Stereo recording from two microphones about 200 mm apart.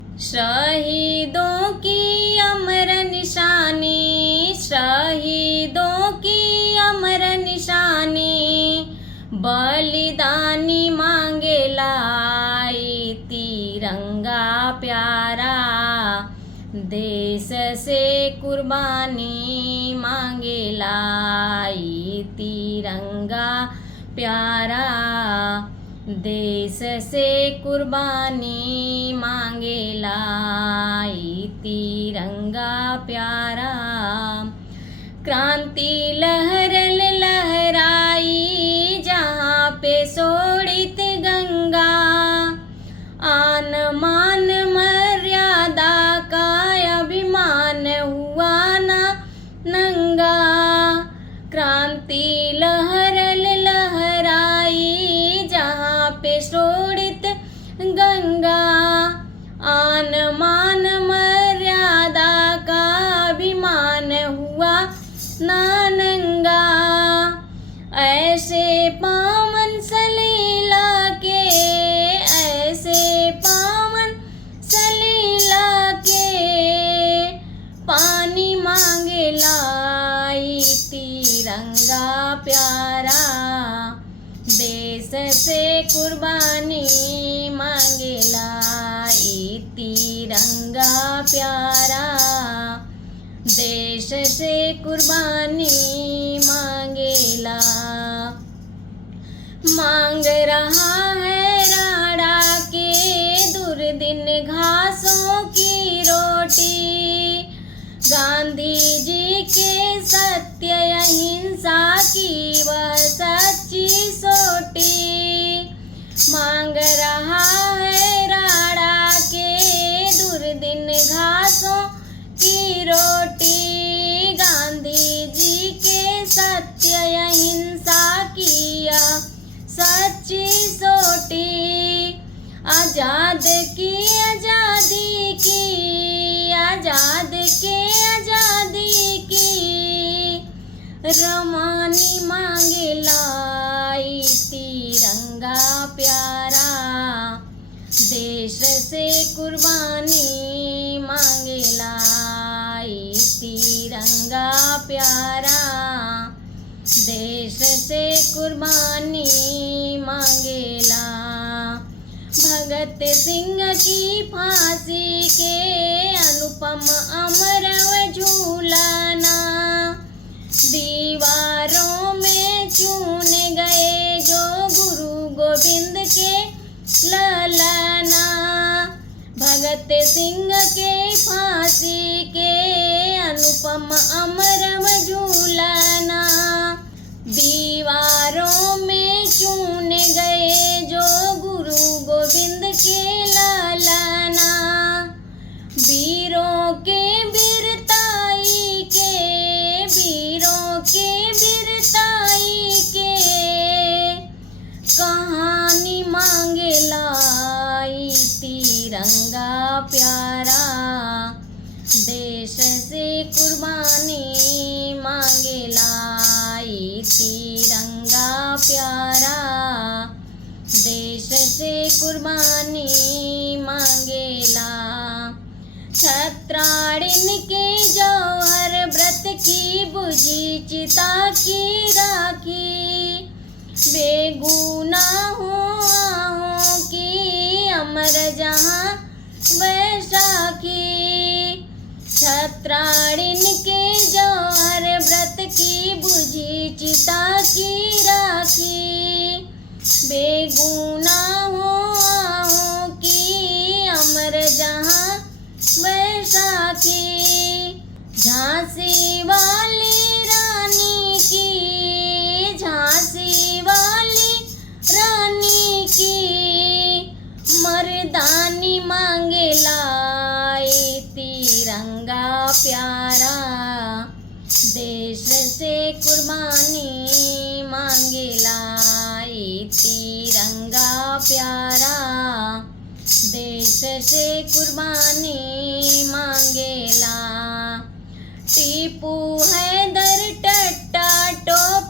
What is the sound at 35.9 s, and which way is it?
Female singing, 10° right (ahead or behind).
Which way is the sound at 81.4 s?
10° right (ahead or behind).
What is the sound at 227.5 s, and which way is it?
Music, 15° right (ahead or behind).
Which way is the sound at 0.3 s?
15° right (ahead or behind).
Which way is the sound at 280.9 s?
10° right (ahead or behind).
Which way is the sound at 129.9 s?
15° right (ahead or behind).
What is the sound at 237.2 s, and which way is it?
Child singing, 10° right (ahead or behind).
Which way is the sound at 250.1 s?
10° right (ahead or behind).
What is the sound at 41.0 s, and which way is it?
Child singing, 10° right (ahead or behind).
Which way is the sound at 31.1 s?
40° right (ahead or behind).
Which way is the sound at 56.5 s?
15° right (ahead or behind).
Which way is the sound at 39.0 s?
15° right (ahead or behind).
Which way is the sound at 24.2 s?
10° right (ahead or behind).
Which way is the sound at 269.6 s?
10° right (ahead or behind).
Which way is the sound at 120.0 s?
10° right (ahead or behind).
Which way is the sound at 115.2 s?
15° right (ahead or behind).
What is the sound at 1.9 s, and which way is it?
Female singing, 10° right (ahead or behind).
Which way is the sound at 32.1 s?
15° right (ahead or behind).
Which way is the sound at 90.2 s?
10° right (ahead or behind).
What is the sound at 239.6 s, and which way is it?
Music, 10° right (ahead or behind).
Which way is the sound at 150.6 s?
15° right (ahead or behind).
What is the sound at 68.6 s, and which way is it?
Child singing, 10° right (ahead or behind).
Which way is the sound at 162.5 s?
10° right (ahead or behind).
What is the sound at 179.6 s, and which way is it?
Child singing, 10° right (ahead or behind).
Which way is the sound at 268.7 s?
15° right (ahead or behind).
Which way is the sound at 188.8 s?
15° right (ahead or behind).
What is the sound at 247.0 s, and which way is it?
Child singing, 10° right (ahead or behind).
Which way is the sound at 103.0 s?
10° right (ahead or behind).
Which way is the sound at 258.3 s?
10° right (ahead or behind).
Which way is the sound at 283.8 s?
10° right (ahead or behind).